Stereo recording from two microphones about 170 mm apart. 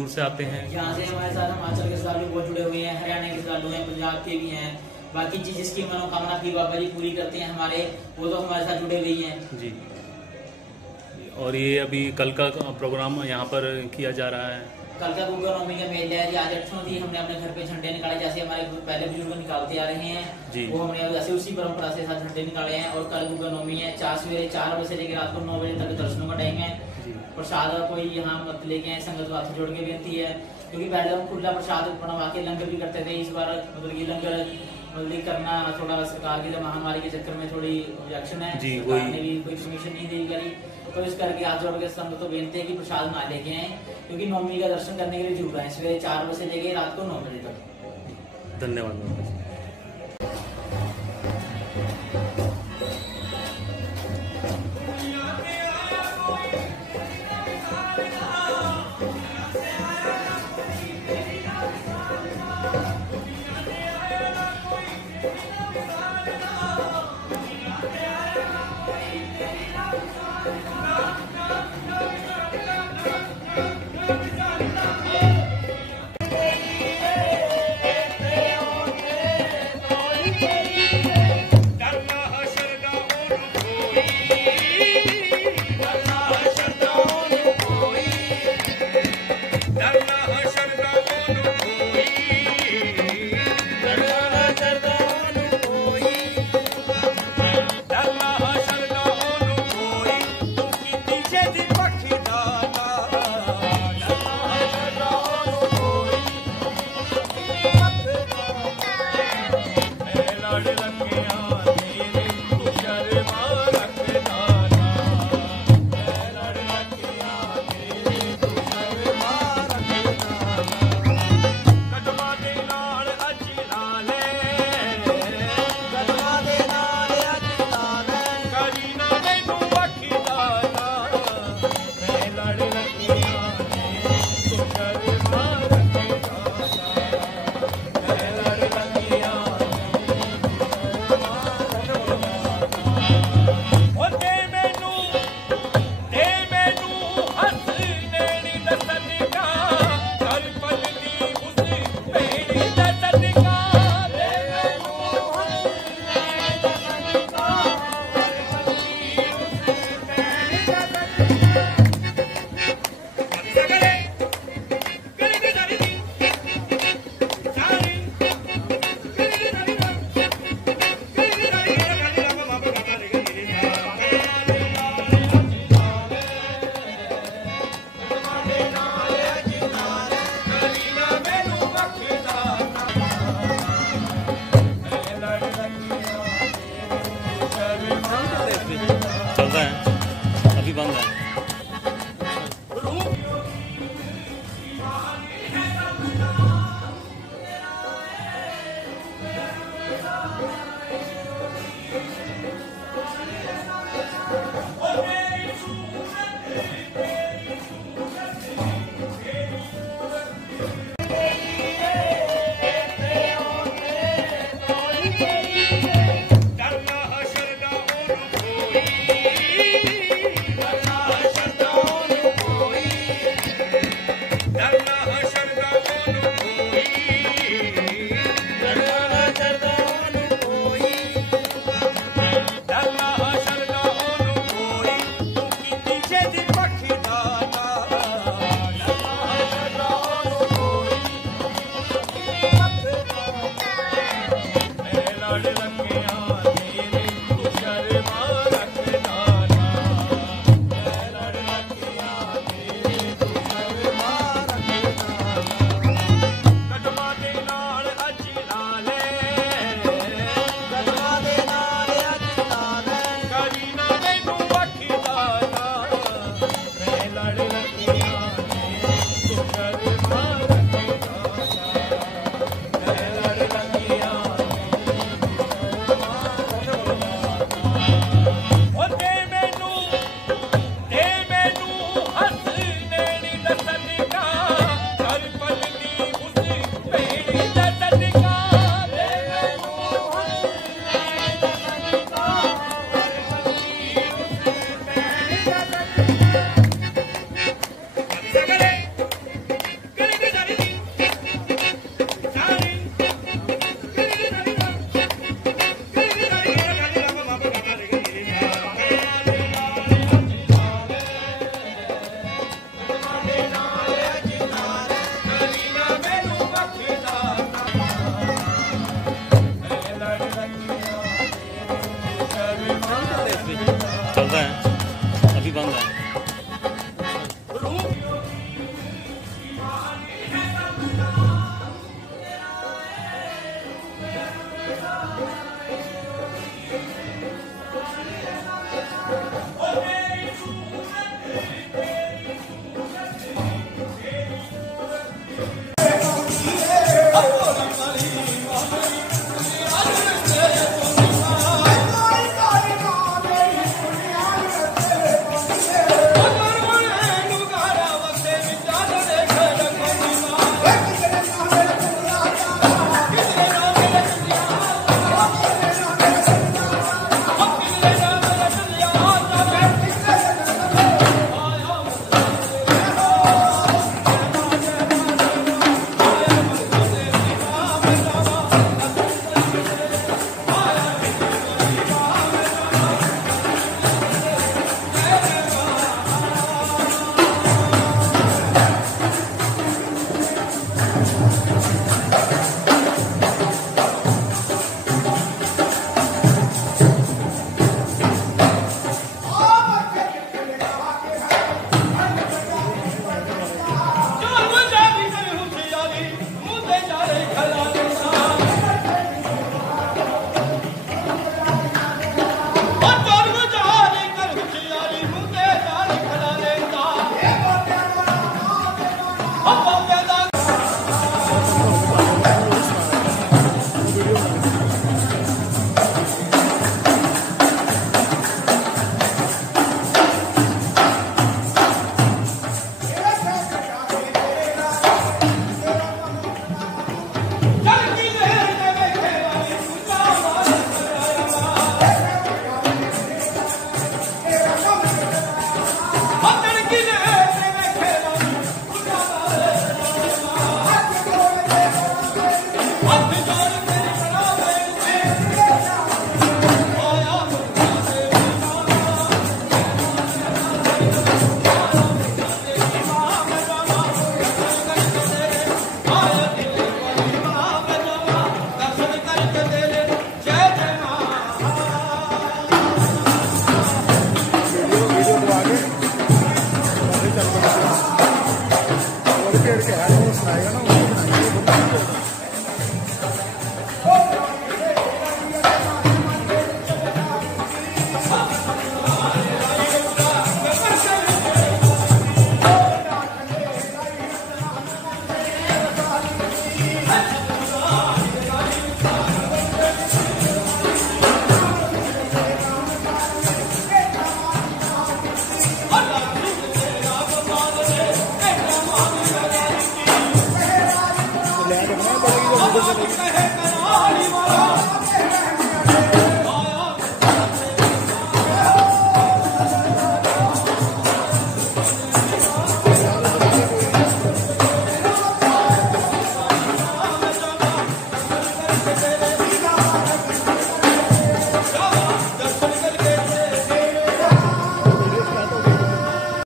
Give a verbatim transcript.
दूर से आते हैं। यहाँ से हमारे साथ हिमाचल के श्रद्धालु बहुत जुड़े हुए हैं, हरियाणा के श्रद्धालु हैं, पंजाब के भी हैं। बाकी चीज जिसकी मनोकामना थी बाबा जी पूरी करते हैं हमारे, वो तो हमारे साथ जुड़े हुए हैं जी। और ये अभी कल का प्रोग्राम यहाँ पर किया जा रहा है। कल का गुरु नवमी का मेला है जी। आज अठसों थी, हमने अपने घर पे झंडे निकाले जैसे हमारे पहले बुजुर्ग निकालते आ रहे हैं जी। वो हमने जैसे उसी परंपरा से साथ झंडे निकाले हैं। और कल गुरु नवमी है, चार सवेरे चार बजे से लेकर रात को नौ बजे तक दर्शनों का टाइम है। प्रसाद कोई यहाँ मत लेके आए, संगत को हाथ जोड़ के बेनती है, क्योंकि पहले हम खुला प्रसाद बनवा के लंगर भी करते थे। इस बार मतलब ये लंगर मतलब करना थोड़ा सरकार की महामारी के चक्कर में थोड़ी ऑब्जेक्शन है जी, सरकार ने भी कोई परमिशन नहीं दी करी, तो इस करके हाथ जोड़ के संगत को बेनती है कि प्रसाद ना लेके आए, क्योंकि नवमी का दर्शन करने के लिए जरूर आए सवेरे चार बजे से लेके रात को नौ बजे तक। धन्यवाद। चल रहा है, अभी बंद है।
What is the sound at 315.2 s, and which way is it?
Music, 30° left (ahead or behind).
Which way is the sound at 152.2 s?
5° left (ahead or behind).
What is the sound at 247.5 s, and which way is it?
Music, 10° left (ahead or behind).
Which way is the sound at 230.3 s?
45° left (ahead or behind).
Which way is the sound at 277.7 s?
5° left (ahead or behind).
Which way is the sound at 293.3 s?
25° left (ahead or behind).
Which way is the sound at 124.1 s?
10° left (ahead or behind).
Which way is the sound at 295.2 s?
50° left (ahead or behind).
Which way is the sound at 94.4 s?
60° left (ahead or behind).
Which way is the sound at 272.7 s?
Centre (ahead or behind).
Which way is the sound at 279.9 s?
Centre (ahead or behind).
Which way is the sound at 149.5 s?
10° left (ahead or behind).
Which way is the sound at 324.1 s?
5° left (ahead or behind).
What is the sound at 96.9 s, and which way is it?
Music, 15° left (ahead or behind).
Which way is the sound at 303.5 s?
55° left (ahead or behind).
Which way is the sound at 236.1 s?
15° left (ahead or behind).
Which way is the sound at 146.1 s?
10° left (ahead or behind).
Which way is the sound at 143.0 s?
5° left (ahead or behind).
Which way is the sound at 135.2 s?
10° left (ahead or behind).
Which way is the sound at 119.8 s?
5° left (ahead or behind).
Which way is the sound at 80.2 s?
55° left (ahead or behind).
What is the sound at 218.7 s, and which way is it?
Music, 55° left (ahead or behind).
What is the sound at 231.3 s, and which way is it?
Music, 15° left (ahead or behind).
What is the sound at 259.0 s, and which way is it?
Music, 10° left (ahead or behind).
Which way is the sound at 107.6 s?
5° left (ahead or behind).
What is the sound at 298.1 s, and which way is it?
Music, 60° left (ahead or behind).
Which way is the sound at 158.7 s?
25° left (ahead or behind).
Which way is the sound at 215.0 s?
60° left (ahead or behind).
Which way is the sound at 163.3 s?
60° left (ahead or behind).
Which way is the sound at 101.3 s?
15° left (ahead or behind).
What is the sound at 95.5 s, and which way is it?
Music, 45° left (ahead or behind).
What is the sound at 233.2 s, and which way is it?
Music, 10° left (ahead or behind).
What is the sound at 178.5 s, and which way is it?
Music, 25° left (ahead or behind).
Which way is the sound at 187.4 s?
Centre (ahead or behind).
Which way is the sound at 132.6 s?
10° left (ahead or behind).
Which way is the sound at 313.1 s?
30° left (ahead or behind).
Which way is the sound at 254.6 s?
5° left (ahead or behind).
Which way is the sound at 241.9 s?
5° left (ahead or behind).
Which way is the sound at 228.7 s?
55° left (ahead or behind).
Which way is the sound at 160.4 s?
50° left (ahead or behind).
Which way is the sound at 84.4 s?
55° left (ahead or behind).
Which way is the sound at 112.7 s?
10° left (ahead or behind).